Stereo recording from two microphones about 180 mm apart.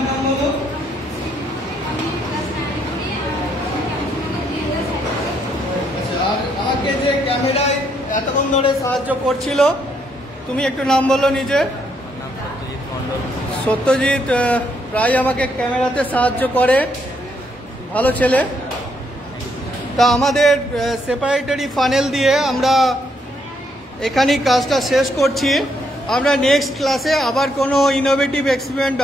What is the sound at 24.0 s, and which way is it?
A man's voice, centre (ahead or behind).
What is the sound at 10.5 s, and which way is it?
A man's voice, 5° left (ahead or behind).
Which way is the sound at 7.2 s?
35° left (ahead or behind).